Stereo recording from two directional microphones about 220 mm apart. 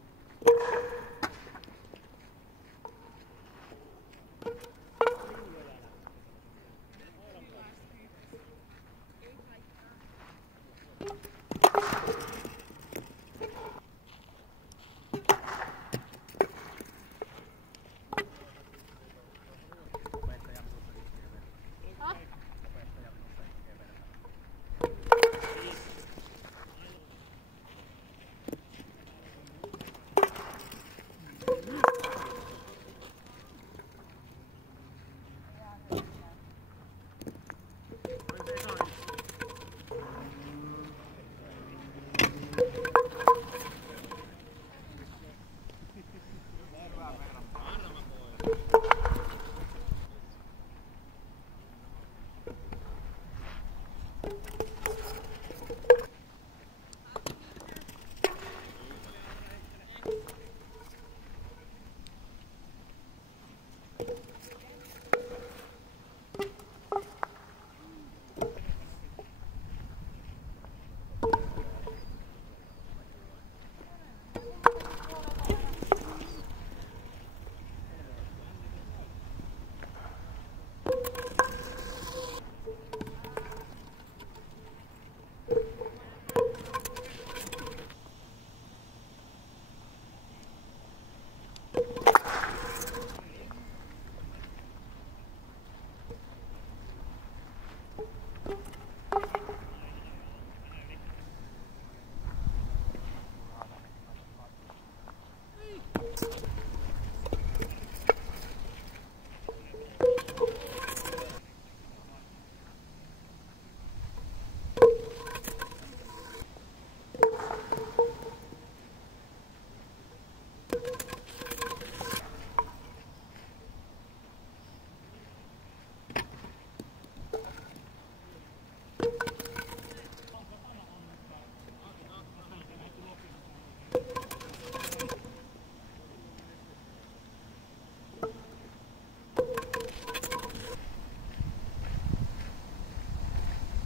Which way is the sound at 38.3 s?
5° right (ahead or behind).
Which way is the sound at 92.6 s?
15° right (ahead or behind).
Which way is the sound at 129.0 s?
5° right (ahead or behind).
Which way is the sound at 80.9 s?
10° right (ahead or behind).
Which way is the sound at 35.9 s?
25° right (ahead or behind).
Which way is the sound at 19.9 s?
15° left (ahead or behind).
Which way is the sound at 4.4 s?
Centre (ahead or behind).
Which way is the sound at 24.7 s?
5° right (ahead or behind).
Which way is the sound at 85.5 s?
45° left (ahead or behind).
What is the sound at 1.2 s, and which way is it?
Chicken, 15° left (ahead or behind).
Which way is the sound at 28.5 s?
40° left (ahead or behind).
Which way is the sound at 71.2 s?
20° left (ahead or behind).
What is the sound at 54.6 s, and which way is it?
Music, 40° right (ahead or behind).